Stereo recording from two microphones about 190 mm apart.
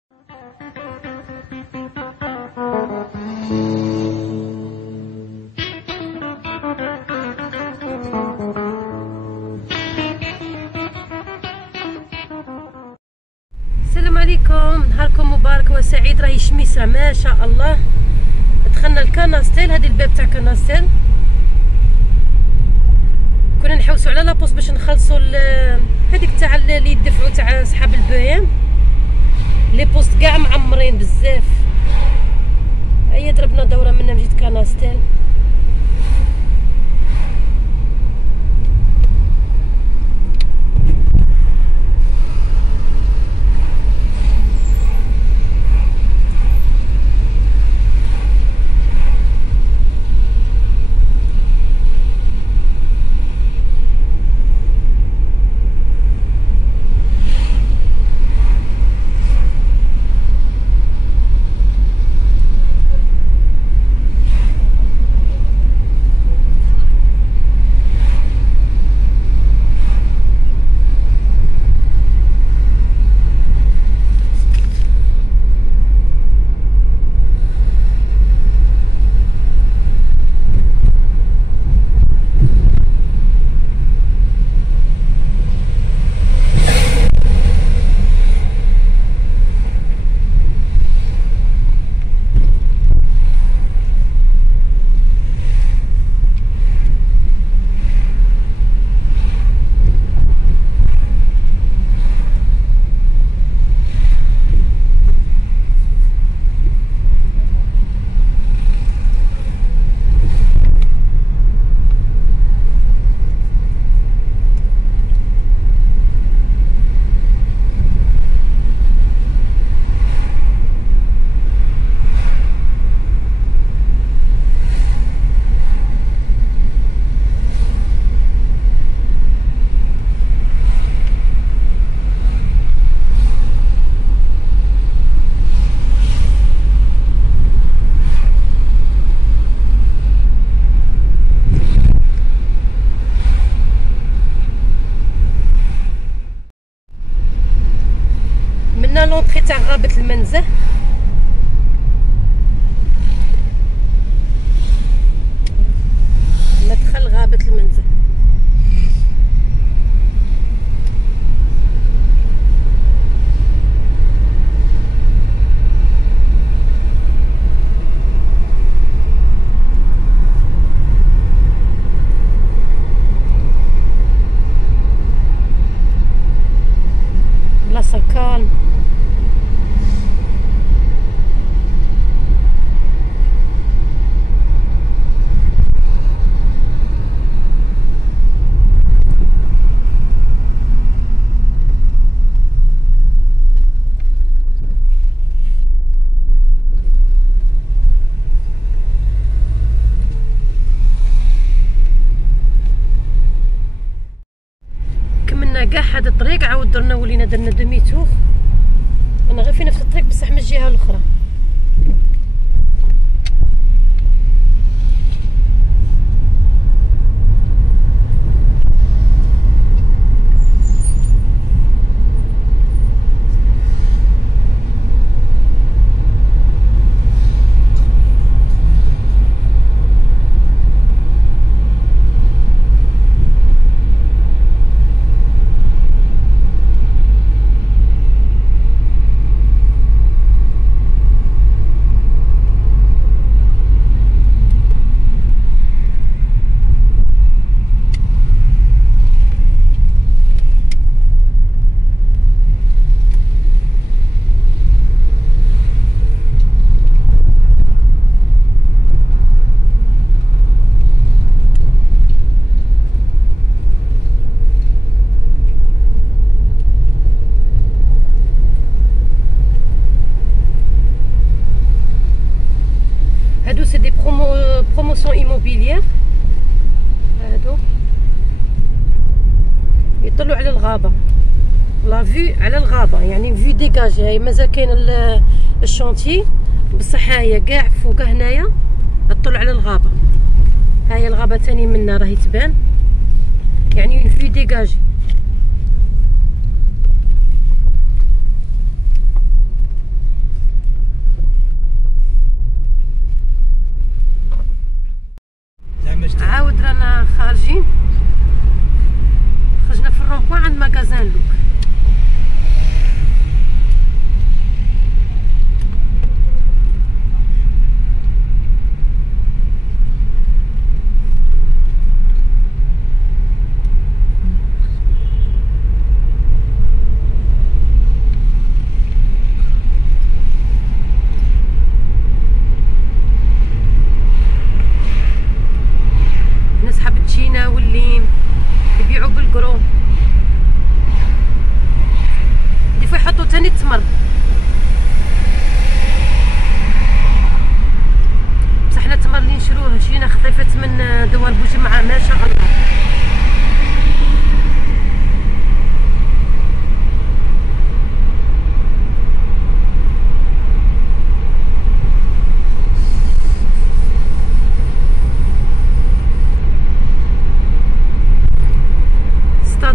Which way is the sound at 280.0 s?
20° right (ahead or behind).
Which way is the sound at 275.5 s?
5° right (ahead or behind).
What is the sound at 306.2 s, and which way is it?
Vehicle, 10° right (ahead or behind).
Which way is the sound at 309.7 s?
10° right (ahead or behind).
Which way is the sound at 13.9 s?
5° right (ahead or behind).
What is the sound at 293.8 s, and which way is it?
Speech, 10° right (ahead or behind).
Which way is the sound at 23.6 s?
5° right (ahead or behind).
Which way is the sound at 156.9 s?
15° right (ahead or behind).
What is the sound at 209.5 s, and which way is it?
Vehicle, 5° right (ahead or behind).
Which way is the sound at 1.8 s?
30° left (ahead or behind).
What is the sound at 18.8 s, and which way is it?
Speech, 5° right (ahead or behind).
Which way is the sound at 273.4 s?
5° right (ahead or behind).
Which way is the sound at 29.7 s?
5° right (ahead or behind).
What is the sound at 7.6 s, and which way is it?
Guitar, 30° left (ahead or behind).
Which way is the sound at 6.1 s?
30° left (ahead or behind).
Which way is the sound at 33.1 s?
5° right (ahead or behind).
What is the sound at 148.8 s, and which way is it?
Vehicle, 10° right (ahead or behind).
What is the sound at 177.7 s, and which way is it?
Vehicle, 5° right (ahead or behind).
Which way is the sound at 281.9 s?
10° right (ahead or behind).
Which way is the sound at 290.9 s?
10° right (ahead or behind).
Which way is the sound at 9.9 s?
30° left (ahead or behind).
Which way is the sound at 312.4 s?
65° right (ahead or behind).